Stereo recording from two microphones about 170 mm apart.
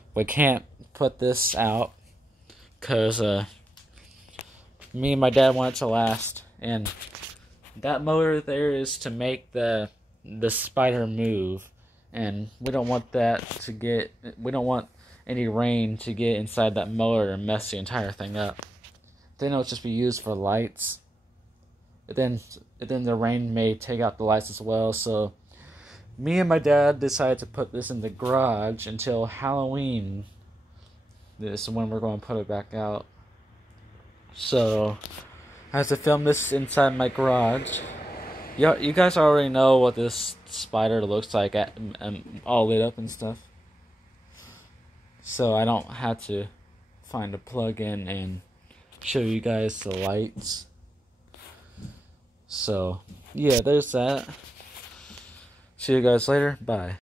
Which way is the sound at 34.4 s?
Centre (ahead or behind).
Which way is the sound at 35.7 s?
15° left (ahead or behind).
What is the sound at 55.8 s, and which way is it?
Speech, 5° left (ahead or behind).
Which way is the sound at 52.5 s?
10° right (ahead or behind).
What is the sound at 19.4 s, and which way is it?
Speech, 25° right (ahead or behind).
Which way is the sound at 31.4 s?
5° left (ahead or behind).